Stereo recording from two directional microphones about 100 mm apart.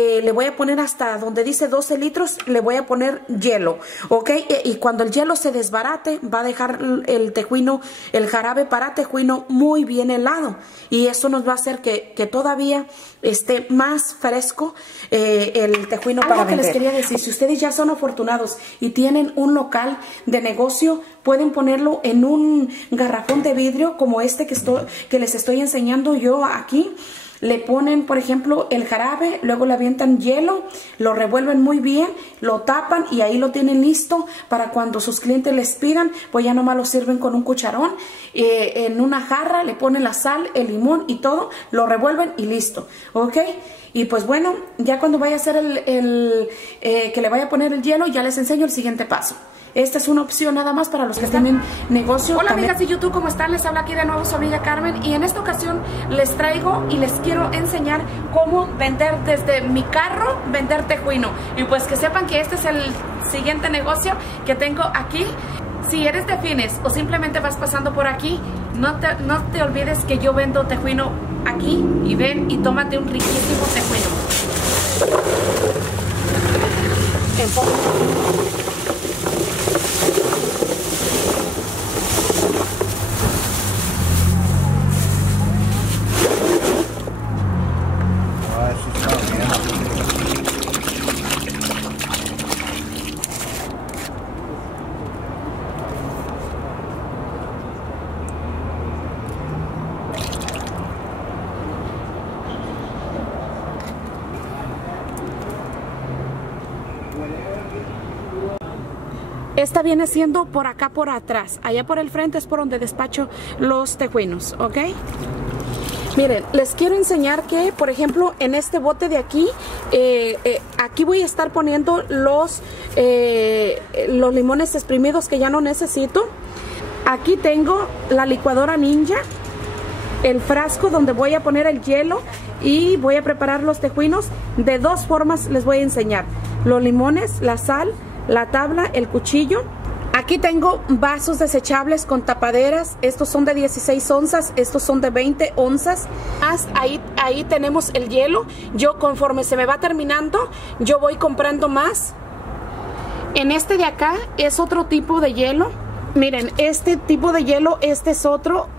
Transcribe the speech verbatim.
Eh, le voy a poner hasta donde dice doce litros, le voy a poner hielo, ¿ok? E, y cuando el hielo se desbarate, va a dejar el tejuino, el jarabe para tejuino muy bien helado. Y eso nos va a hacer que, que todavía esté más fresco eh, el tejuino para vender. Les quería decir, si ustedes ya son afortunados y tienen un local de negocio, pueden ponerlo en un garrafón de vidrio como este que, estoy, que les estoy enseñando yo aquí. Le ponen, por ejemplo, el jarabe, luego le avientan hielo, lo revuelven muy bien, lo tapan y ahí lo tienen listo para cuando sus clientes les pidan, pues ya nomás lo sirven con un cucharón. Eh, en una jarra le ponen la sal, el limón y todo, lo revuelven y listo, ¿ok? Y pues bueno, ya cuando vaya a hacer el, el eh, que le vaya a poner el hielo, ya les enseño el siguiente paso. Esta es una opción nada más para los que tienen negocio. Hola también. Amigas de YouTube, ¿cómo están? Les habla aquí de nuevo su amiga Carmen y en esta ocasión les traigo y les quiero enseñar cómo vender desde mi carro, vender tejuino. Y pues que sepan que este es el siguiente negocio que tengo aquí. Si eres de Phoenix o simplemente vas pasando por aquí, no te, no te olvides que yo vendo tejuino aquí y ven y tómate un riquísimo tejuino. Enfoca. Esta viene siendo por acá por atrás, allá por el frente es por donde despacho los tejuinos, ¿ok? Miren, les quiero enseñar que, por ejemplo, en este bote de aquí, eh, eh, aquí voy a estar poniendo los, eh, los limones exprimidos que ya no necesito. Aquí tengo la licuadora Ninja, el frasco donde voy a poner el hielo y voy a preparar los tejuinos. De dos formas les voy a enseñar, los limones, la sal, la tabla, el cuchillo. Aquí tengo vasos desechables con tapaderas. Estos son de dieciséis onzas, estos son de veinte onzas. Ahí, ahí tenemos el hielo. Yo conforme se me va terminando, yo voy comprando más. En este de acá es otro tipo de hielo. Miren, este tipo de hielo, este es otro.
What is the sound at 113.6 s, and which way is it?
Speech, 50° right (ahead or behind).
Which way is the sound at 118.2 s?
30° left (ahead or behind).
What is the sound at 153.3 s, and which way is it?
A woman's voice, 5° left (ahead or behind).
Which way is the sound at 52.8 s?
10° left (ahead or behind).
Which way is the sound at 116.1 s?
40° left (ahead or behind).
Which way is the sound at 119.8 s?
55° left (ahead or behind).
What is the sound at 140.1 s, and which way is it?
A woman's voice, centre (ahead or behind).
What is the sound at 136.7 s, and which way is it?
A woman's voice, 15° left (ahead or behind).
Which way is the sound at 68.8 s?
10° left (ahead or behind).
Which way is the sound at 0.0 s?
35° left (ahead or behind).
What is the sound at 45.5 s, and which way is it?
A woman's voice, 25° left (ahead or behind).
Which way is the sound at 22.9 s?
25° left (ahead or behind).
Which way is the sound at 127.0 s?
20° left (ahead or behind).